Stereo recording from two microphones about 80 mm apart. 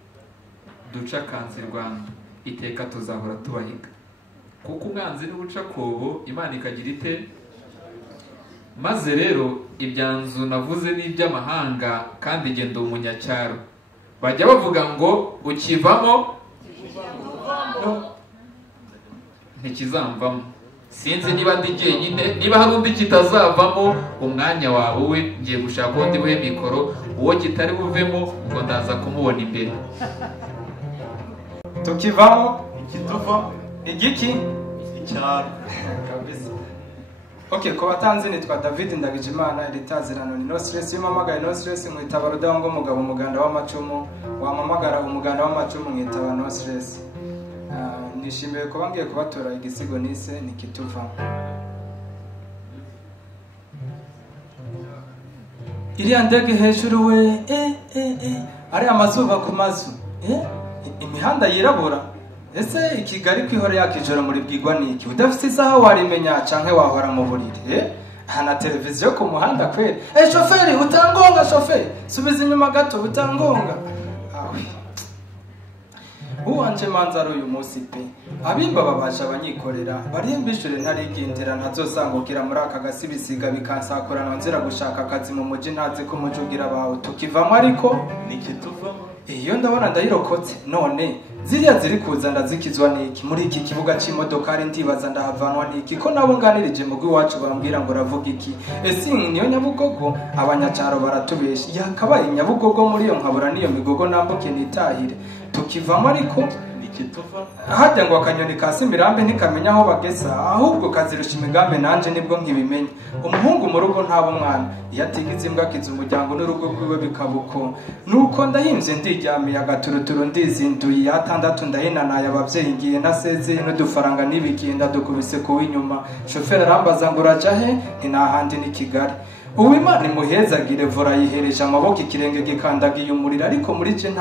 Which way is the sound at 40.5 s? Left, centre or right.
Right.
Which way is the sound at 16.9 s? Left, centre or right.
Left.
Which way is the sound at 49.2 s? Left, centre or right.
Left.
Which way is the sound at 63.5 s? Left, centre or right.
Left.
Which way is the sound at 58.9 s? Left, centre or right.
Left.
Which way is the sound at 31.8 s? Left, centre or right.
Left.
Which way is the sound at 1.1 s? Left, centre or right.
Left.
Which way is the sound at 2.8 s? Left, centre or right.
Left.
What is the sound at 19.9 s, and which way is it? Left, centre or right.
A woman's voice, right.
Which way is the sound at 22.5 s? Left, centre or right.
Centre.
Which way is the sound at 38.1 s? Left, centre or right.
Left.